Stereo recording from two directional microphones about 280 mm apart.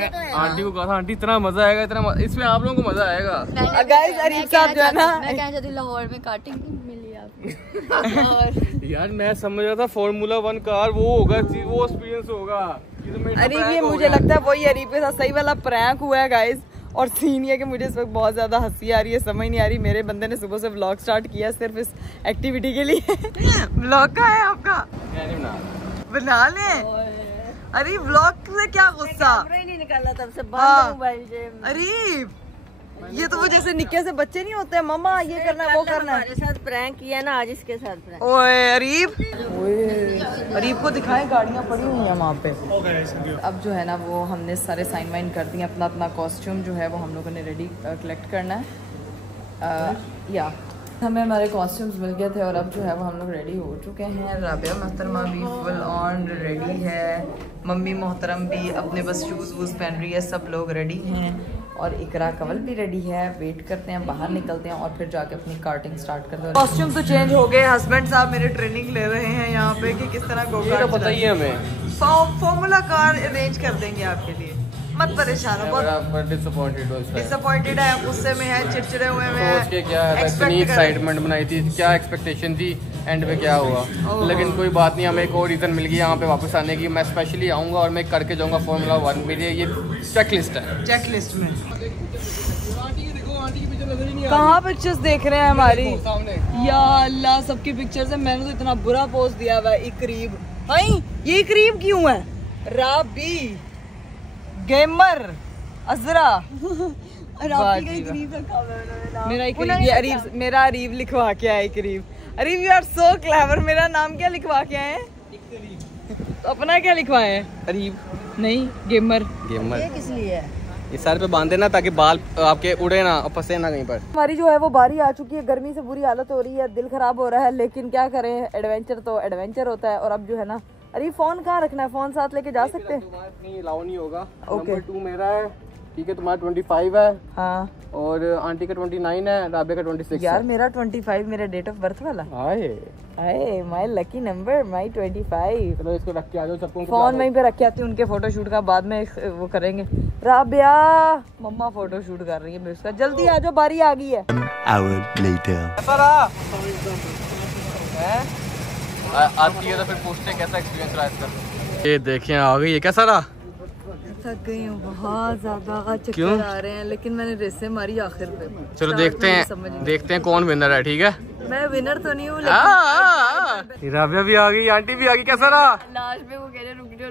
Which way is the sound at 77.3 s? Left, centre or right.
Centre.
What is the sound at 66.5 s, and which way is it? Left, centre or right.
Speech, centre.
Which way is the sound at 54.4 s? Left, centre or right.
Centre.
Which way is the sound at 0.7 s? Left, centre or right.
Centre.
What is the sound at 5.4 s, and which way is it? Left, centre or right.
A woman's voice, centre.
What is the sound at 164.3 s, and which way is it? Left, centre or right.
Speech, centre.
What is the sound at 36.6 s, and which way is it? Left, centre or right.
Speech, centre.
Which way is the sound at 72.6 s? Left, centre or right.
Centre.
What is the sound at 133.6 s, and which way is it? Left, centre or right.
Speech, centre.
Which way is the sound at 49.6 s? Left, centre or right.
Centre.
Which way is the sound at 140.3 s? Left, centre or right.
Centre.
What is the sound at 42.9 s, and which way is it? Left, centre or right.
Speech, right.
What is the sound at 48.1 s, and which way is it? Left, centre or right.
A woman's voice, centre.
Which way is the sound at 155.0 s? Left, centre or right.
Centre.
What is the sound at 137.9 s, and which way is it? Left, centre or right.
Speech, centre.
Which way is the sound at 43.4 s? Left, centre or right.
Centre.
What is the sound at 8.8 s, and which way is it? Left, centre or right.
Speech, right.